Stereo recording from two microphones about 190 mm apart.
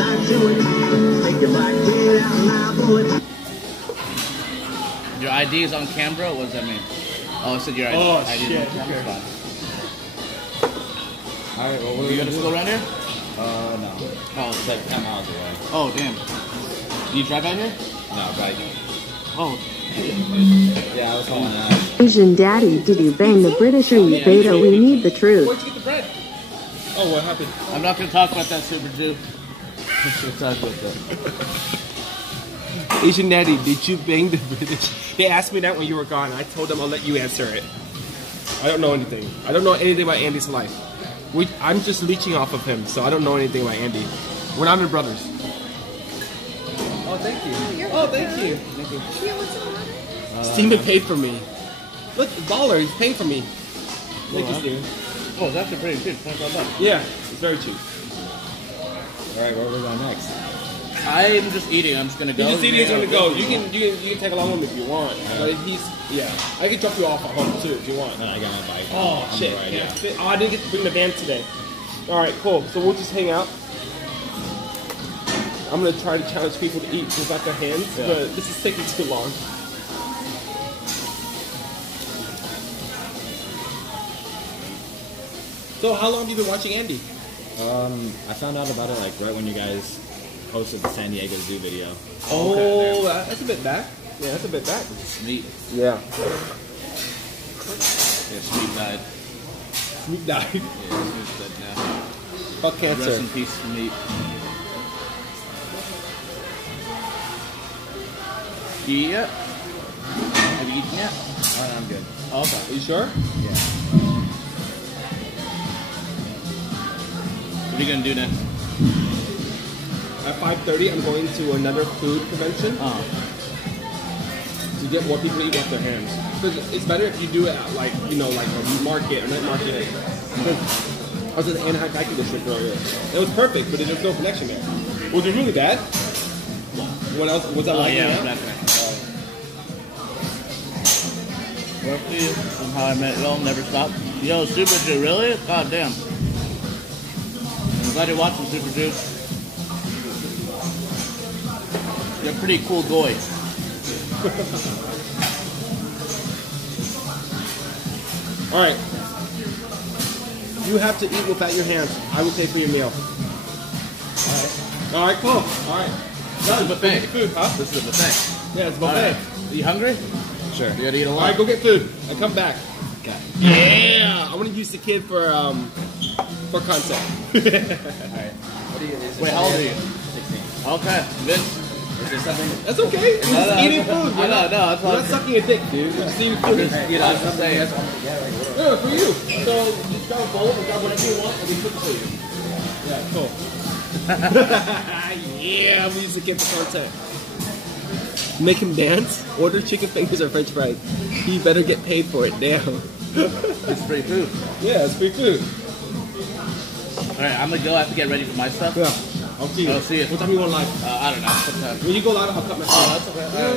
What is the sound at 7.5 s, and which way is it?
A man's voice, centre (ahead or behind).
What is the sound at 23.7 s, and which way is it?
Speech, 15° left (ahead or behind).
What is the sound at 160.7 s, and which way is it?
Speech, 25° right (ahead or behind).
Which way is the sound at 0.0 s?
15° left (ahead or behind).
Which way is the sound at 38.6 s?
35° right (ahead or behind).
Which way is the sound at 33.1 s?
30° right (ahead or behind).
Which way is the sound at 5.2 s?
5° left (ahead or behind).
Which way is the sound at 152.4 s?
15° left (ahead or behind).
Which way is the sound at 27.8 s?
Centre (ahead or behind).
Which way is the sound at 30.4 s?
25° left (ahead or behind).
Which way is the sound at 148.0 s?
10° left (ahead or behind).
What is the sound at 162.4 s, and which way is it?
Speech, 25° right (ahead or behind).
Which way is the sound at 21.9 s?
15° left (ahead or behind).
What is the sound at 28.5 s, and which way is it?
Speech, 25° left (ahead or behind).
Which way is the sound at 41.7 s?
35° right (ahead or behind).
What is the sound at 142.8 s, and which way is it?
Speech, 15° left (ahead or behind).